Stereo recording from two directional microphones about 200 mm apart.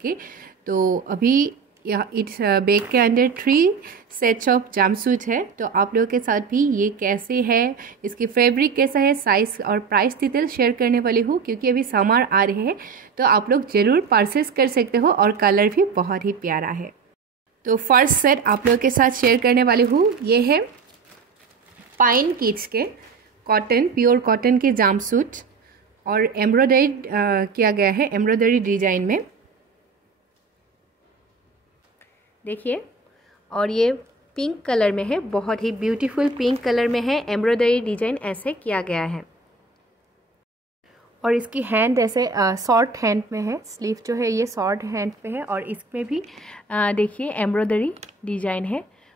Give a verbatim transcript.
Okay, तो अभी यह इट्स बैग के अंदर थ्री सेट्स ऑफ जंपसूट है। तो आप लोगों के साथ भी ये कैसे है, इसकी फैब्रिक कैसा है, साइज़ और प्राइस डिटेल शेयर करने वाली हूँ, क्योंकि अभी समर आ रहे हैं तो आप लोग ज़रूर परचेस कर सकते हो और कलर भी बहुत ही प्यारा है। तो फर्स्ट सेट आप लोगों के साथ शेयर करने वाली हूँ, ये है पाइन किड्स के कॉटन, प्योर कॉटन के जंपसूट और एम्ब्रॉयडरी किया गया है, एम्ब्रॉयडरी डिजाइन में देखिए। और ये पिंक कलर में है, बहुत ही ब्यूटीफुल पिंक कलर में है, एम्ब्रॉयडरी डिजाइन ऐसे किया गया है। और इसकी हैंड ऐसे शॉर्ट हैंड में है, स्लीव जो है ये शॉर्ट हैंड पे है और इसमें भी देखिए एम्ब्रॉयडरी डिजाइन है,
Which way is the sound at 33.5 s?
5° left (ahead or behind).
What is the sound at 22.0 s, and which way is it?
Speech, 45° right (ahead or behind).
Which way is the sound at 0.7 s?
45° right (ahead or behind).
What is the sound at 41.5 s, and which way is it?
A woman's voice, 10° right (ahead or behind).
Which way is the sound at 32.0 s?
10° left (ahead or behind).